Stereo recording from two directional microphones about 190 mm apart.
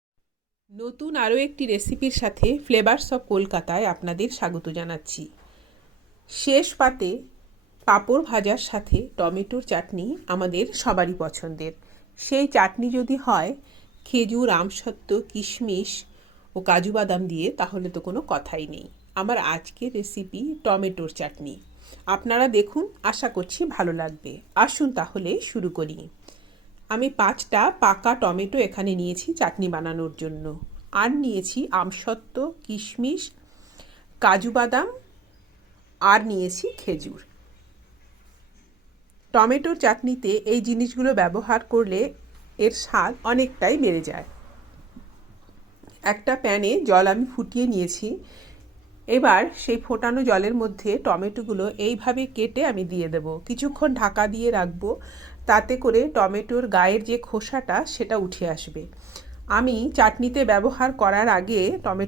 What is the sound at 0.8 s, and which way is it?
A woman's voice, 35° right (ahead or behind).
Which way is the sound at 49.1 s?
10° right (ahead or behind).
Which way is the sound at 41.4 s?
20° right (ahead or behind).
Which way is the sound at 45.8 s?
25° right (ahead or behind).